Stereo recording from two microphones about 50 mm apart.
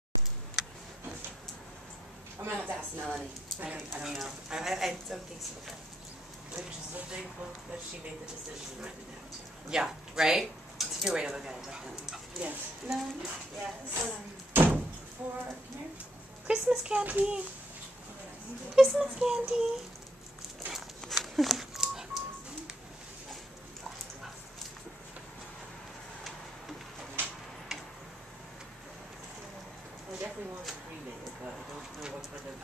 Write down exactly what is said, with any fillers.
I'm gonna have to ask Melanie. I don't, I don't know. I, I, I don't think so. We're just so thankful that she made the decision right now too. Yeah, right? It's a good way to look at it, definitely. Yes. Melanie? Yes. Um, for, come here. Christmas candy. Christmas candy. I definitely want to cremate it, but I don't know what kind of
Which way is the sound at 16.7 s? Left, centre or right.
Centre.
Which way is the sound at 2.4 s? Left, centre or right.
Right.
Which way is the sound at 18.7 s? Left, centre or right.
Centre.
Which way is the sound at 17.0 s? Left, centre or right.
Right.